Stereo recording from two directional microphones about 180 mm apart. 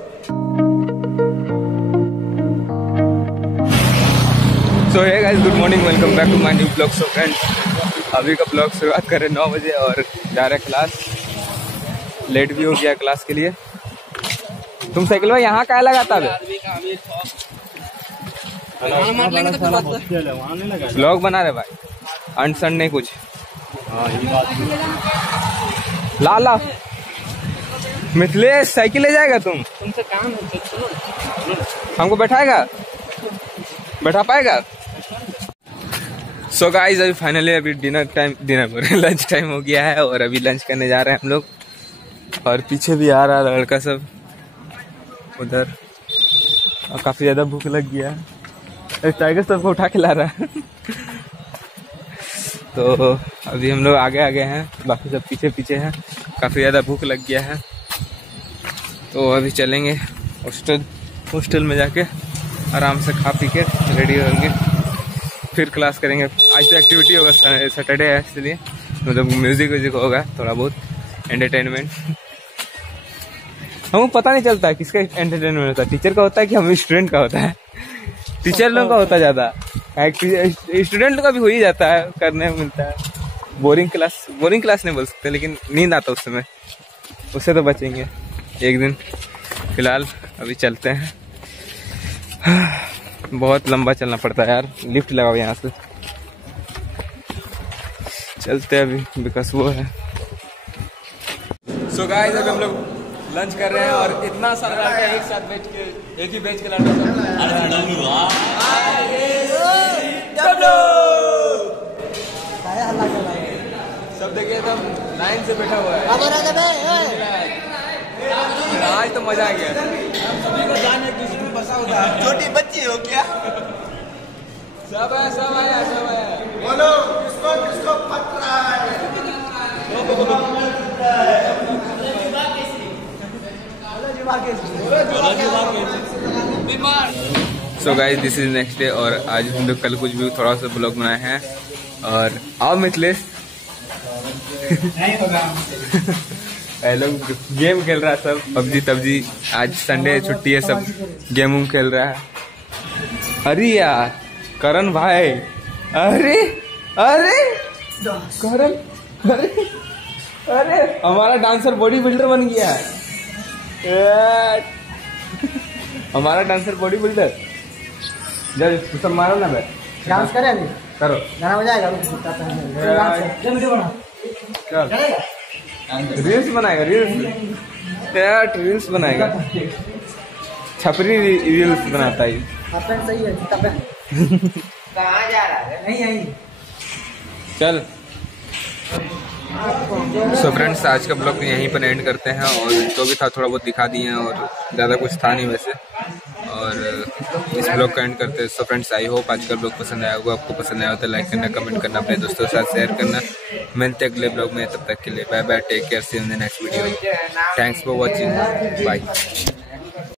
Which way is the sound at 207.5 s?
5° left (ahead or behind).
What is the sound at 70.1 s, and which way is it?
Speech, 10° right (ahead or behind).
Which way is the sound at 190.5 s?
5° left (ahead or behind).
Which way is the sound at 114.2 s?
20° left (ahead or behind).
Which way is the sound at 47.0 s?
15° right (ahead or behind).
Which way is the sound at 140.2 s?
5° right (ahead or behind).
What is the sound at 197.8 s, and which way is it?
A man's voice, centre (ahead or behind).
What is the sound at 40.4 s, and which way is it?
Speech, 15° right (ahead or behind).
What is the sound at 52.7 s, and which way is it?
Speech, 10° right (ahead or behind).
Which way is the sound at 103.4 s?
10° left (ahead or behind).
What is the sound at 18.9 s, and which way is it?
A man's voice, 40° right (ahead or behind).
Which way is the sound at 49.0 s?
Centre (ahead or behind).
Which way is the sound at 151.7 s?
20° right (ahead or behind).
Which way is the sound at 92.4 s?
10° right (ahead or behind).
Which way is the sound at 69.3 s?
Centre (ahead or behind).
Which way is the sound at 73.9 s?
25° right (ahead or behind).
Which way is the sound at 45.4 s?
15° left (ahead or behind).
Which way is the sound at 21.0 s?
5° left (ahead or behind).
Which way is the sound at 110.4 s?
15° left (ahead or behind).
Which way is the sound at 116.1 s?
25° right (ahead or behind).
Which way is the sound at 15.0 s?
10° right (ahead or behind).